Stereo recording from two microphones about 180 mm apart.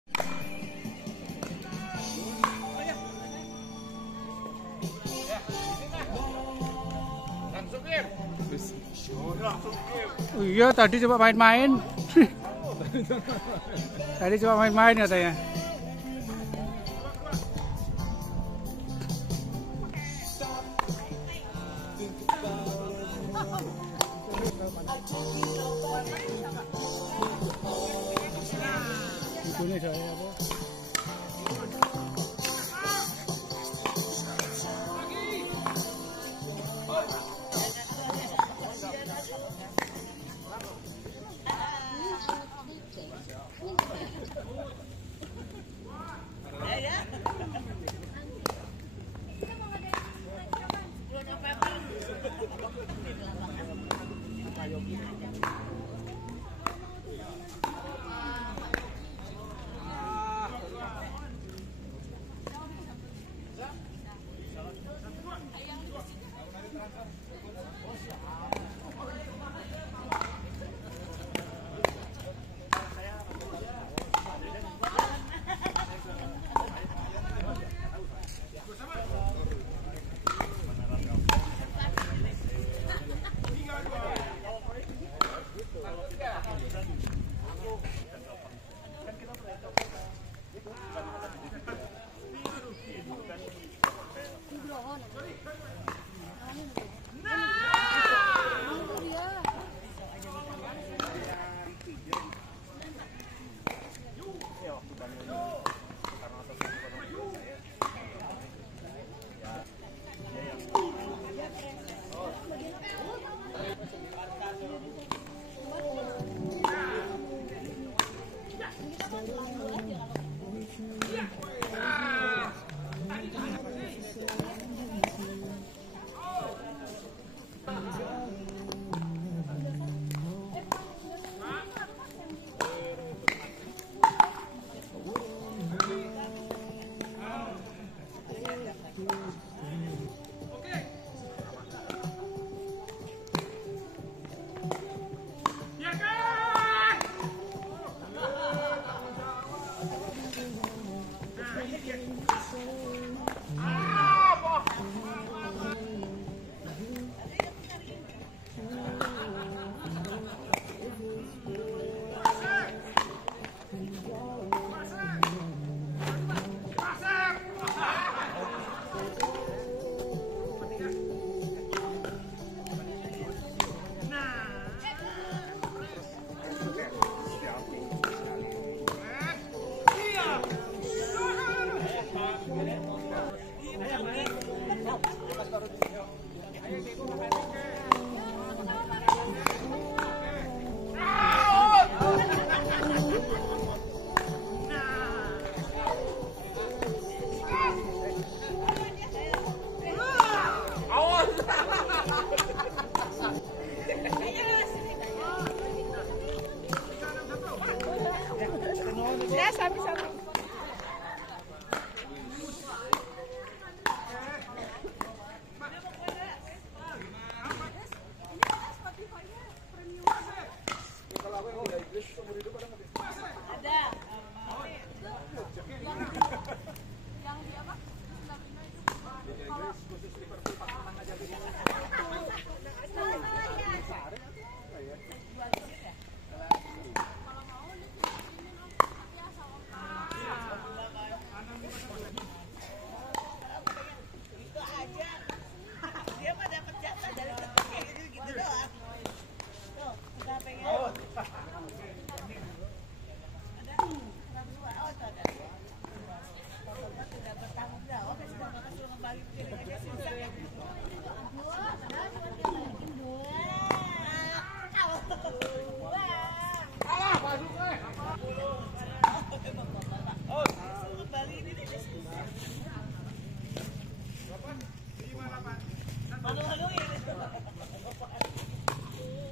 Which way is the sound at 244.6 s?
40° left (ahead or behind).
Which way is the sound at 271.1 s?
40° left (ahead or behind).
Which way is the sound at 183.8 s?
45° left (ahead or behind).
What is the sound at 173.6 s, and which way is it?
Music, 30° left (ahead or behind).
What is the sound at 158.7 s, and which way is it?
Music, 20° left (ahead or behind).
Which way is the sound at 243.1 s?
45° right (ahead or behind).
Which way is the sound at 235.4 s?
45° left (ahead or behind).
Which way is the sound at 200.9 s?
15° left (ahead or behind).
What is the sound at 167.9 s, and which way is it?
Chatter, 10° left (ahead or behind).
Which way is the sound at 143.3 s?
20° right (ahead or behind).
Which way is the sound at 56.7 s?
15° left (ahead or behind).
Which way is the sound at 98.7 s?
20° left (ahead or behind).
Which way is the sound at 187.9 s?
Centre (ahead or behind).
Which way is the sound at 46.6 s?
45° left (ahead or behind).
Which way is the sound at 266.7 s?
20° left (ahead or behind).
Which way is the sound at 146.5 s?
10° right (ahead or behind).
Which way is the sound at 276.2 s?
40° left (ahead or behind).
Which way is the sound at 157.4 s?
10° right (ahead or behind).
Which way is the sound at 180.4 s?
25° left (ahead or behind).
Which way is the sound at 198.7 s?
45° right (ahead or behind).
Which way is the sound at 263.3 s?
40° left (ahead or behind).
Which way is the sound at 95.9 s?
Centre (ahead or behind).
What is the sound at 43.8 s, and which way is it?
Chop, 25° left (ahead or behind).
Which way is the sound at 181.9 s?
40° left (ahead or behind).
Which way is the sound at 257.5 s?
45° left (ahead or behind).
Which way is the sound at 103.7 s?
30° right (ahead or behind).